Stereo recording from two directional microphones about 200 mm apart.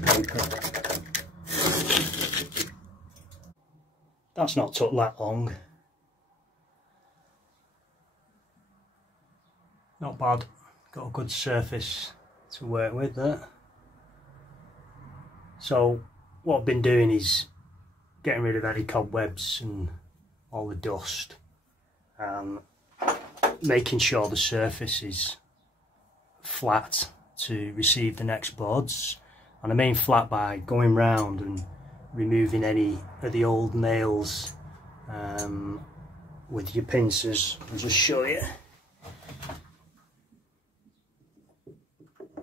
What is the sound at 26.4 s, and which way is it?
Speech, 5° left (ahead or behind).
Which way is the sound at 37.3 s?
20° left (ahead or behind).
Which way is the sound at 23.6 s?
Centre (ahead or behind).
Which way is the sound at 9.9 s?
Centre (ahead or behind).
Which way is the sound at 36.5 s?
5° right (ahead or behind).